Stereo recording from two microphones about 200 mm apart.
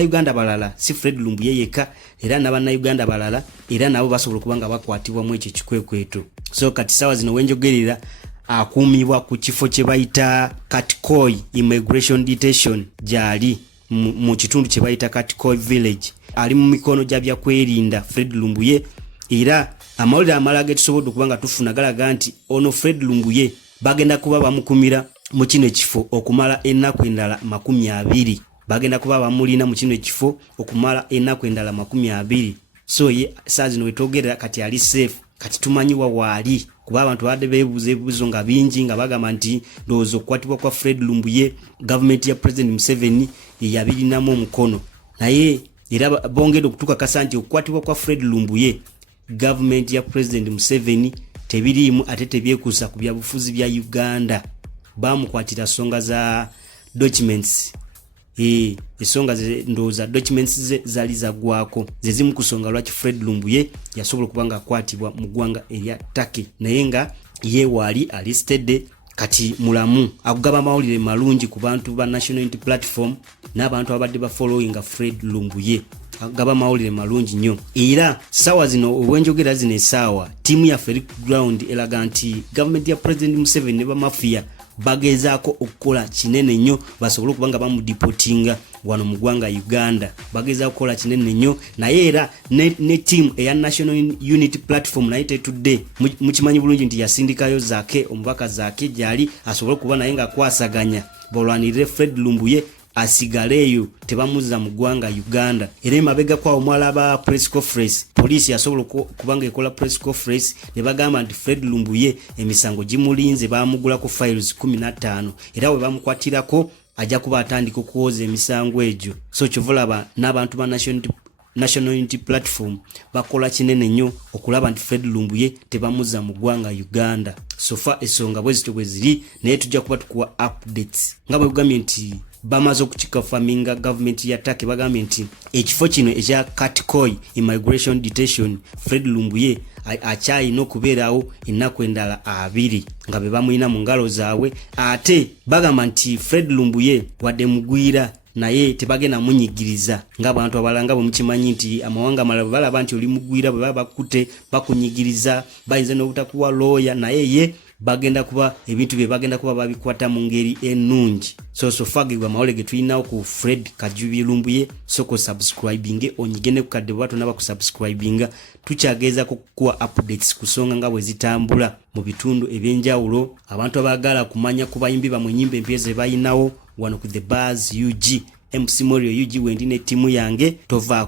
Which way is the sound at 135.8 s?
45° right (ahead or behind).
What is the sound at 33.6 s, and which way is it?
Speech, 45° right (ahead or behind).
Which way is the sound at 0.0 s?
45° right (ahead or behind).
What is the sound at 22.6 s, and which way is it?
Speech, 40° right (ahead or behind).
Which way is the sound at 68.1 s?
45° right (ahead or behind).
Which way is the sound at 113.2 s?
45° right (ahead or behind).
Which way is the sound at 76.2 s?
45° right (ahead or behind).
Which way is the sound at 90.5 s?
45° right (ahead or behind).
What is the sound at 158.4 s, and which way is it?
A man's voice, 45° right (ahead or behind).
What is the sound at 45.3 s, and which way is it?
Speech, 45° right (ahead or behind).